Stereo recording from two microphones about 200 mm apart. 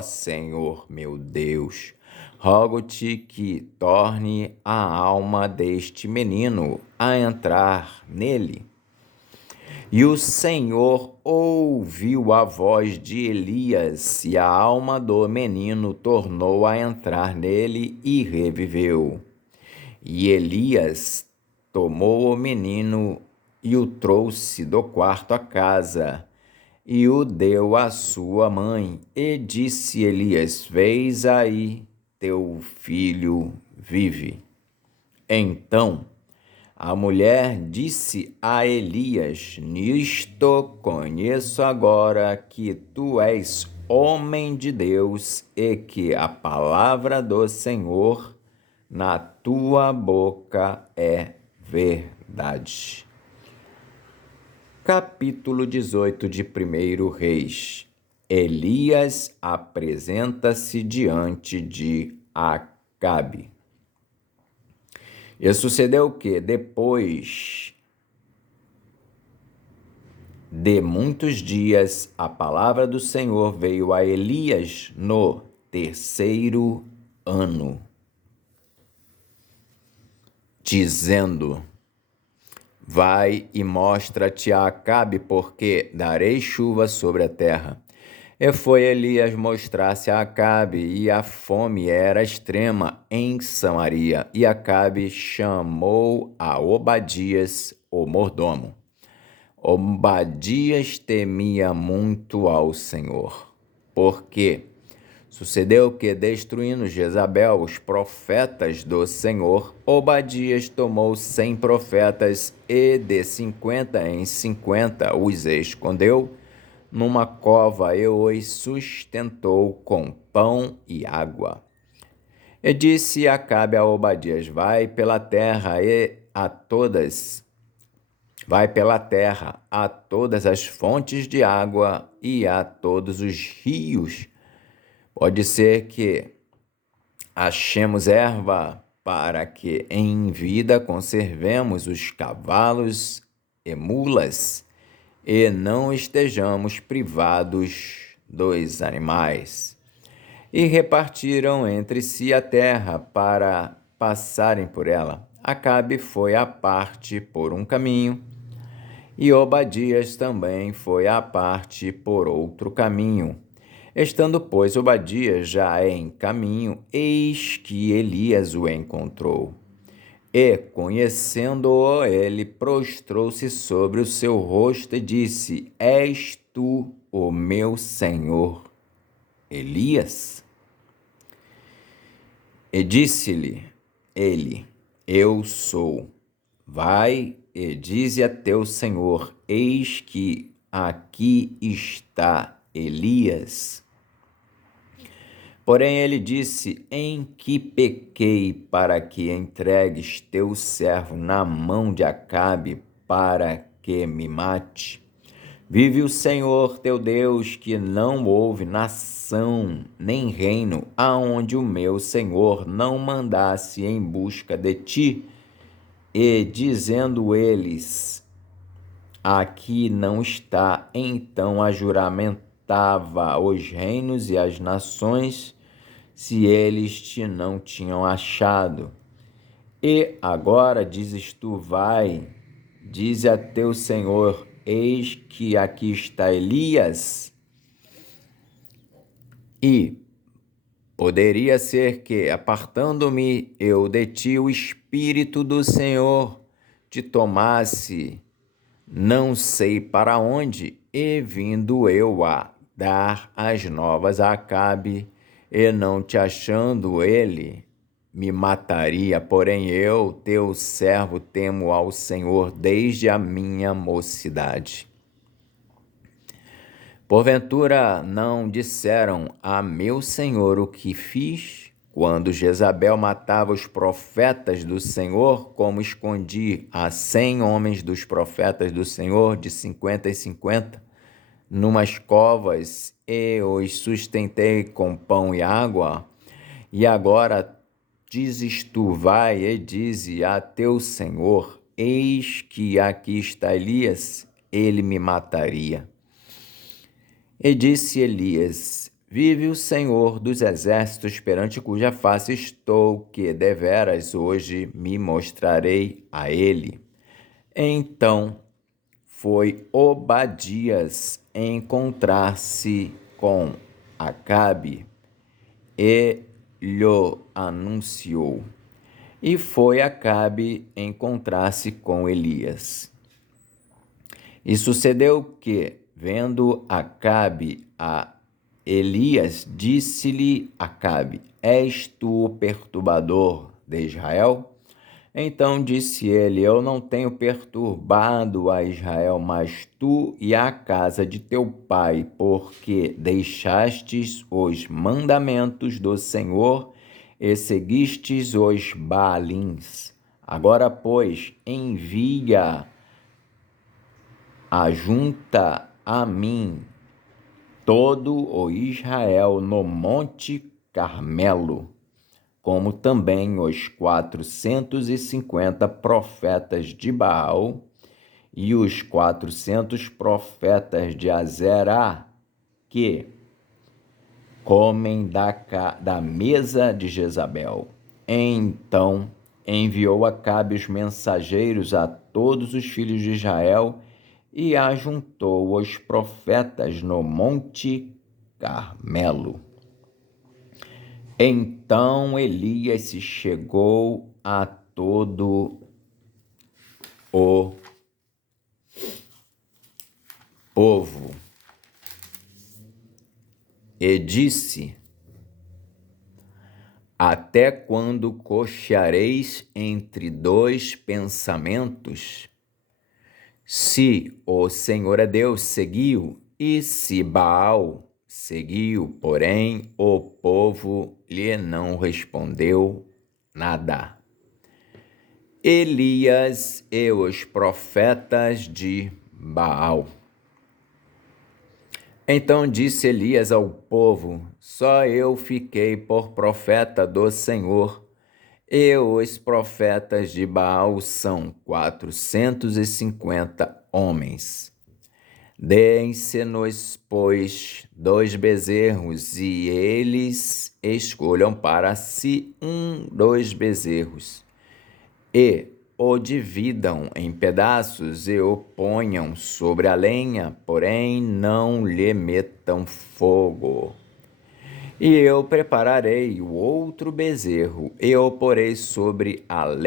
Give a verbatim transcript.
Senhor meu Deus, rogo-te que torne a alma deste menino a entrar nele. E o Senhor ouviu a voz de Elias, e a alma do menino tornou a entrar nele e reviveu. E Elias tomou o menino e o trouxe do quarto à casa, e o deu à sua mãe, e disse Elias: Vês aí, teu filho vive. Então a mulher disse a Elias: Nisto conheço agora que tu és homem de Deus, e que a palavra do Senhor na tua boca é verdade. Capítulo dezoito de primeiro Reis. Elias apresenta-se diante de Acabe. E sucedeu que, depois de muitos dias, a palavra do Senhor veio a Elias no terceiro ano, dizendo: Vai e mostra-te a Acabe, porque darei chuva sobre a terra. E foi Elias mostrar-se a Acabe, e a fome era extrema em Samaria. E Acabe chamou a Obadias, o mordomo. Obadias temia muito ao Senhor, porque sucedeu que, destruindo Jezabel os profetas do Senhor, Obadias tomou cem profetas e, de cinquenta em cinquenta, os escondeu numa cova e os sustentou com pão e água. E disse Acabe a Obadias: Vai pela terra e a todas, vai pela terra a todas as fontes de água e a todos os rios. Pode ser que achemos erva, para que em vida conservemos os cavalos e mulas, e não estejamos privados dos animais. E repartiram entre si a terra para passarem por ela. Acabe foi à parte por um caminho, e Obadias também foi à parte por outro caminho. Estando, pois, Obadias já em caminho, eis que Elias o encontrou. E, conhecendo-o, ele prostrou-se sobre o seu rosto e disse: És tu o meu senhor Elias? E disse-lhe ele: Eu sou. Vai e dize a teu senhor: Eis que aqui está Elias. Porém ele disse: Em que pequei para que entregues teu servo na mão de Acabe para que me mate? Vive o Senhor teu Deus, que não houve nação nem reino aonde o meu senhor não mandasse em busca de ti. E dizendo eles: Aqui não está, então ajuramentava os reinos e as nações, se eles te não tinham achado. E agora dizes tu: Vai, dize a teu senhor: Eis que aqui está Elias. E poderia ser que, apartando-me eu de ti, o Espírito do Senhor te tomasse Não sei para onde, e vindo eu a dar as novas a Acabe, e não te achando ele, me mataria, porém eu, teu servo, temo ao Senhor desde a minha mocidade. Porventura não disseram a meu Senhor o que fiz, quando Jezabel matava os profetas do Senhor, como escondi a cem homens dos profetas do Senhor, de cinquenta e cinquenta, numas covas, e os sustentei com pão e água? E agora dizes tu, vai e dize a teu Senhor, eis que aqui está Elias, ele me mataria. E disse Elias, vive o Senhor dos exércitos, perante cuja face estou, que deveras hoje me mostrarei a ele. Então foi Obadias encontrar-se com Acabe e lhe anunciou. E foi Acabe encontrar-se com Elias. E sucedeu que, vendo Acabe a Elias, disse-lhe Acabe, és tu o perturbador de Israel? Então disse ele, eu não tenho perturbado a Israel, mas tu e a casa de teu pai, porque deixastes os mandamentos do Senhor e seguistes os Baalins. Agora, pois, envia ajunta a mim todo o Israel no monte Carmelo, como também os quatrocentos e cinquenta profetas de Baal e os quatrocentos profetas de Azerá, que comem da, da mesa de Jezabel. Então enviou Acabe os mensageiros a todos os filhos de Israel e ajuntou os profetas no monte Carmelo. Então Elias se chegou a todo o povo e disse, até quando cocheareis entre dois pensamentos? Se o Senhor é Deus, seguiu, e se Baal seguiu, porém o povo lhe não respondeu nada. Elias e os profetas de Baal. Então disse Elias ao povo, só eu fiquei por profeta do Senhor, e os profetas de Baal são quatrocentos e cinquenta homens. Deem-se-nos, pois, dois bezerros, e eles escolham para si um dos bezerros, e o dividam em pedaços e o ponham sobre a lenha, porém não lhe metam fogo. E eu prepararei o outro bezerro, e o porei sobre a lenha,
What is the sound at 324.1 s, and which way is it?
Speech, 40° left (ahead or behind).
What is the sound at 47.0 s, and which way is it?
Speech, 35° left (ahead or behind).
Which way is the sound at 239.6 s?
45° left (ahead or behind).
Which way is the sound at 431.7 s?
45° left (ahead or behind).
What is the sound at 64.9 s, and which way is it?
Speech, 35° left (ahead or behind).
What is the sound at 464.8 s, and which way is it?
Speech, 40° left (ahead or behind).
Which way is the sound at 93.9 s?
40° left (ahead or behind).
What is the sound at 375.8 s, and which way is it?
Speech, 30° left (ahead or behind).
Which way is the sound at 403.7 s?
40° left (ahead or behind).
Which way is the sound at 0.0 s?
35° left (ahead or behind).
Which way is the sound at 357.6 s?
35° left (ahead or behind).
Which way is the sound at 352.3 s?
35° left (ahead or behind).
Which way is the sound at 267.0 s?
45° left (ahead or behind).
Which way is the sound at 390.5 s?
30° left (ahead or behind).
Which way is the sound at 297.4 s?
40° left (ahead or behind).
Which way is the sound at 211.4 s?
35° left (ahead or behind).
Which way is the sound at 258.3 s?
40° left (ahead or behind).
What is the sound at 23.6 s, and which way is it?
Speech, 40° left (ahead or behind).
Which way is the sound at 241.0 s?
45° left (ahead or behind).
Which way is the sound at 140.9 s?
40° left (ahead or behind).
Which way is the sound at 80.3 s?
45° left (ahead or behind).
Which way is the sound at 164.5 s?
40° left (ahead or behind).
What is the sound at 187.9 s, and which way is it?
Speech, 35° left (ahead or behind).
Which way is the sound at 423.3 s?
40° left (ahead or behind).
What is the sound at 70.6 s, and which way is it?
Speech, 35° left (ahead or behind).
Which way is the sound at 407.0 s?
45° left (ahead or behind).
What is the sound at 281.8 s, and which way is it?
Speech, 45° left (ahead or behind).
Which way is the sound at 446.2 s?
45° left (ahead or behind).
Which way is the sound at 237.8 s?
45° left (ahead or behind).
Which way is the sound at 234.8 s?
30° left (ahead or behind).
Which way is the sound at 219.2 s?
30° left (ahead or behind).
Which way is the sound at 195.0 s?
35° left (ahead or behind).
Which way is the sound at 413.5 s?
50° left (ahead or behind).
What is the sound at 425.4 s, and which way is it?
Speech, 45° left (ahead or behind).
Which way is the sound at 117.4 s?
40° left (ahead or behind).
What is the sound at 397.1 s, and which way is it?
Speech, 35° left (ahead or behind).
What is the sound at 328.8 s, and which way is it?
Speech, 35° left (ahead or behind).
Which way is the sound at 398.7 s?
40° left (ahead or behind).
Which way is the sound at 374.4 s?
35° left (ahead or behind).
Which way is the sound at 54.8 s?
30° left (ahead or behind).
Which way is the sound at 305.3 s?
40° left (ahead or behind).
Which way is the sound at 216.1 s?
30° left (ahead or behind).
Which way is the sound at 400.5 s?
40° left (ahead or behind).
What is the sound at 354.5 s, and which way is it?
Speech, 35° left (ahead or behind).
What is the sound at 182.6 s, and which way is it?
Speech, 35° left (ahead or behind).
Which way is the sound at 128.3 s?
40° left (ahead or behind).